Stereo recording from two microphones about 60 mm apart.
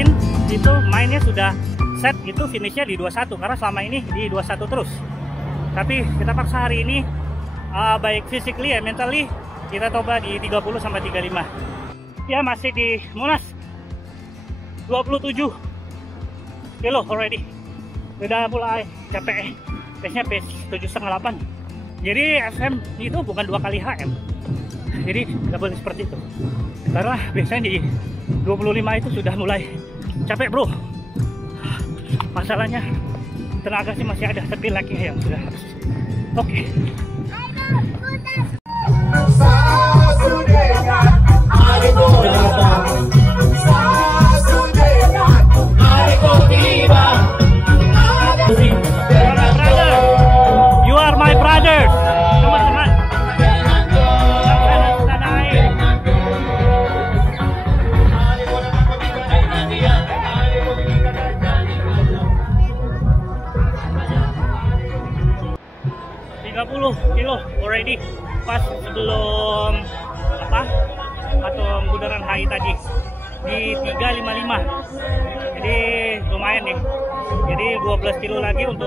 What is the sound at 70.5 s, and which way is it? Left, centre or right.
Music, left.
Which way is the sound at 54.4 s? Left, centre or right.
Centre.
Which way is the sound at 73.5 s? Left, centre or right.
Left.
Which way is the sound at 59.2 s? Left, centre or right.
Centre.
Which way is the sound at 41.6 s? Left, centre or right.
Left.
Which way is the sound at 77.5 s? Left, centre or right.
Centre.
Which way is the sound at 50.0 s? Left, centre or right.
Centre.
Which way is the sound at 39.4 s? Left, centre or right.
Right.